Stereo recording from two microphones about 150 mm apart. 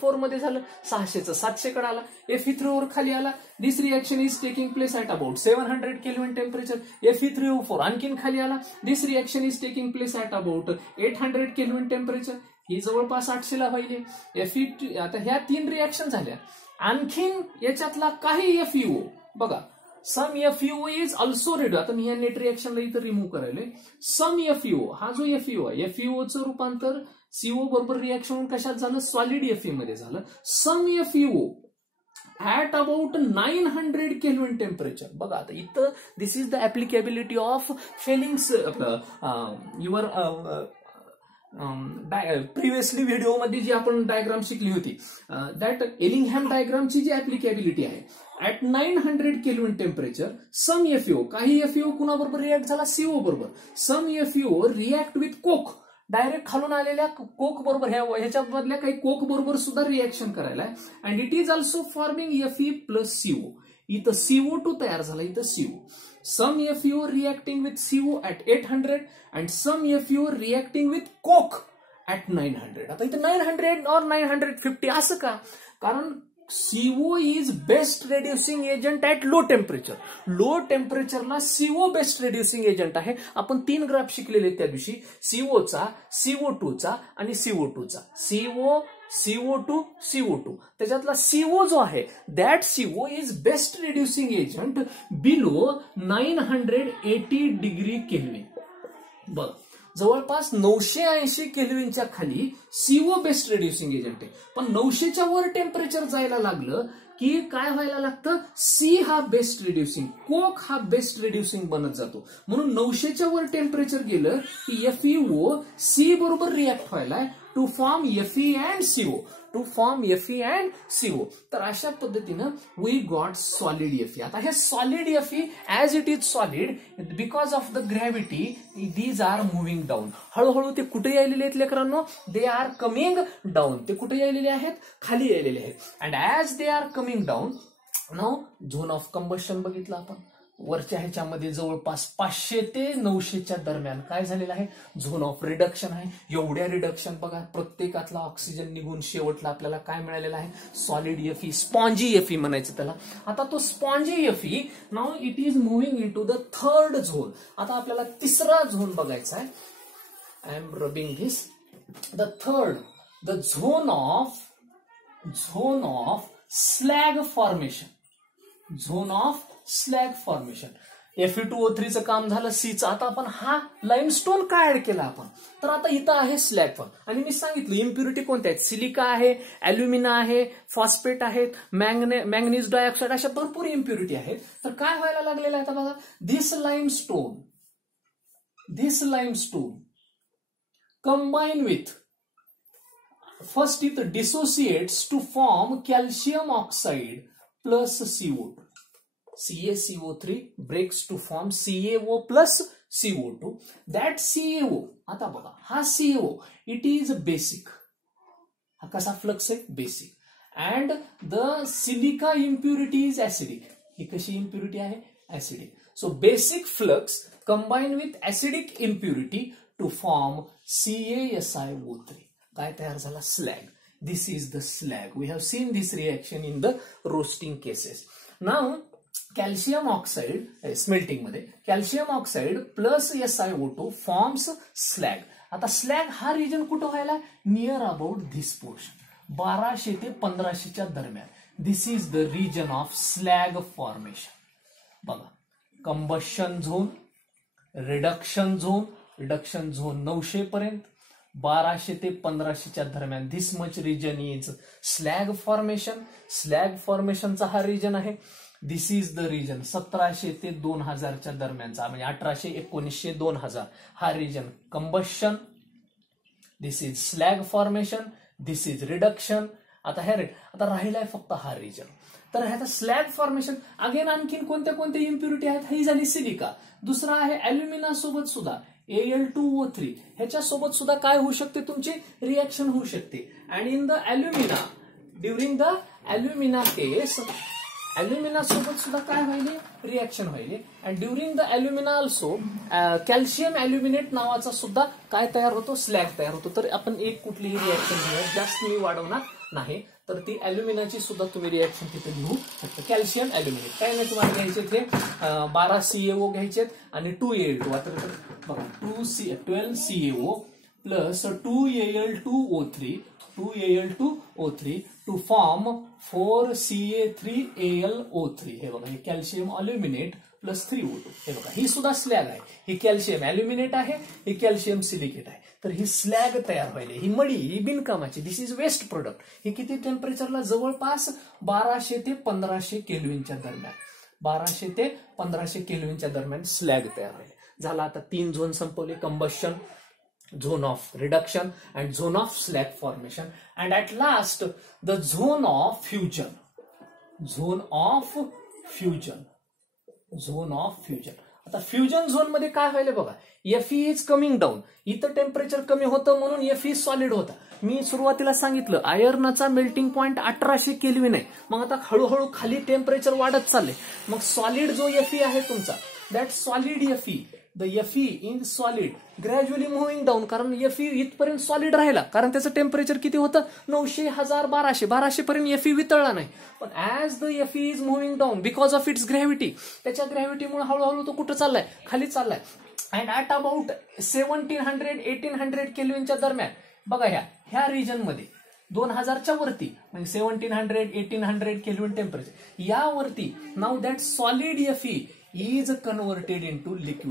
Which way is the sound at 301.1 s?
30° right (ahead or behind).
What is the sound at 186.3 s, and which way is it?
A woman's voice, 45° right (ahead or behind).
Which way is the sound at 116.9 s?
25° right (ahead or behind).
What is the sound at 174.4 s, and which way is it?
A woman's voice, 20° right (ahead or behind).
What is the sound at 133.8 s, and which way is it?
Speech, 35° right (ahead or behind).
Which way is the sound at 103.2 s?
30° right (ahead or behind).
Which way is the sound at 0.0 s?
5° right (ahead or behind).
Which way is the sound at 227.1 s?
15° right (ahead or behind).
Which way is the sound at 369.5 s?
Centre (ahead or behind).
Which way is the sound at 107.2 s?
5° right (ahead or behind).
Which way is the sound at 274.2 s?
40° right (ahead or behind).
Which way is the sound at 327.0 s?
10° right (ahead or behind).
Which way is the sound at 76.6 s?
25° right (ahead or behind).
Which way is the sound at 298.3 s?
15° right (ahead or behind).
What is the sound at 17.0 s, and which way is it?
A woman's voice, 10° right (ahead or behind).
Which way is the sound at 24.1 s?
35° right (ahead or behind).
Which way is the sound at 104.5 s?
30° right (ahead or behind).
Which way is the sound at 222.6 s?
20° right (ahead or behind).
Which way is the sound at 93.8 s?
30° right (ahead or behind).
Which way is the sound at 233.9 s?
20° right (ahead or behind).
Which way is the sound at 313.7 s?
40° right (ahead or behind).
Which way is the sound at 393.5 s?
15° right (ahead or behind).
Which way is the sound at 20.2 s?
10° right (ahead or behind).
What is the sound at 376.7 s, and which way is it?
Speech, 10° left (ahead or behind).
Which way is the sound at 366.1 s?
15° right (ahead or behind).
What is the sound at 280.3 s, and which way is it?
Speech, 35° right (ahead or behind).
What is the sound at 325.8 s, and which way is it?
Speech, centre (ahead or behind).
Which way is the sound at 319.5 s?
25° right (ahead or behind).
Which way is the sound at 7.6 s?
5° right (ahead or behind).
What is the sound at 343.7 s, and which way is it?
Speech, 45° right (ahead or behind).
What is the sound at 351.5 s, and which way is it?
Speech, 40° right (ahead or behind).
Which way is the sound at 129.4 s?
Centre (ahead or behind).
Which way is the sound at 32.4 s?
35° right (ahead or behind).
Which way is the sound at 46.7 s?
20° right (ahead or behind).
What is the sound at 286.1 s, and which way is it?
Speech, 25° right (ahead or behind).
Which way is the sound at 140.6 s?
10° right (ahead or behind).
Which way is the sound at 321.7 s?
25° right (ahead or behind).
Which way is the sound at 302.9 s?
35° right (ahead or behind).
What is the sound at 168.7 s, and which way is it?
A woman's voice, 35° right (ahead or behind).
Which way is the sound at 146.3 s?
15° right (ahead or behind).